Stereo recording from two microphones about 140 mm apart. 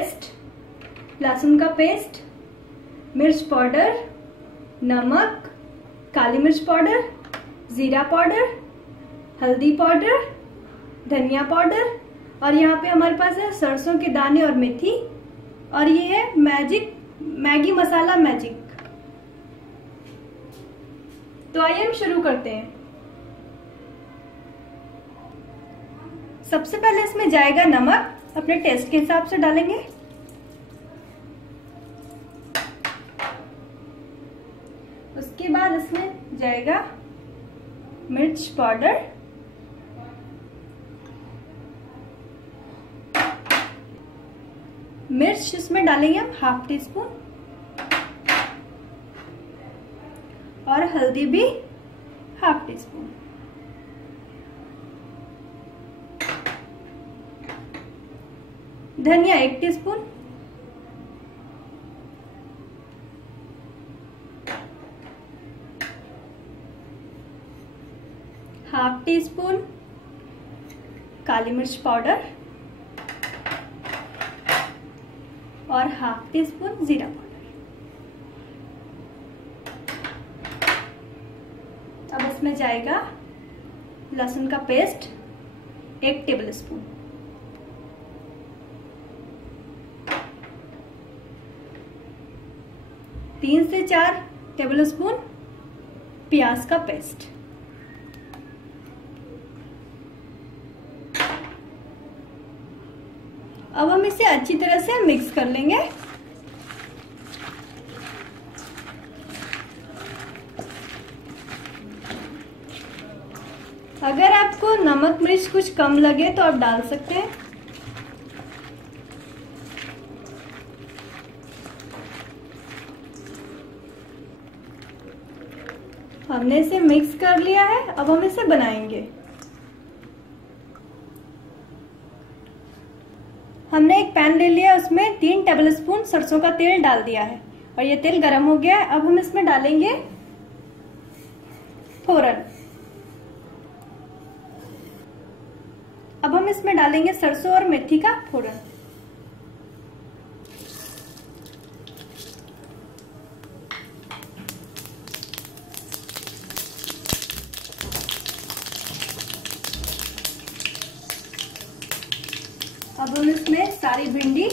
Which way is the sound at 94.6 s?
60° left (ahead or behind).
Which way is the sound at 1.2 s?
90° left.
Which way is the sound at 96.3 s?
60° left (ahead or behind).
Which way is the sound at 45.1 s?
65° left (ahead or behind).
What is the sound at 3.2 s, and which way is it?
A woman's voice, 90° left.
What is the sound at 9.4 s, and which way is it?
A woman's voice, 90° left.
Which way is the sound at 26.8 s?
75° left (ahead or behind).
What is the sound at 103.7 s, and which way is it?
A woman's voice, 55° left (ahead or behind).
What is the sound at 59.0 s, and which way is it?
A woman's voice, 70° left (ahead or behind).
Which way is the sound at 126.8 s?
45° left (ahead or behind).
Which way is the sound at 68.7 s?
70° left (ahead or behind).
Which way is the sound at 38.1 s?
70° left (ahead or behind).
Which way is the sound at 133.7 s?
65° left (ahead or behind).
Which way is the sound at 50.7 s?
75° left (ahead or behind).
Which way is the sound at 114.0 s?
55° left (ahead or behind).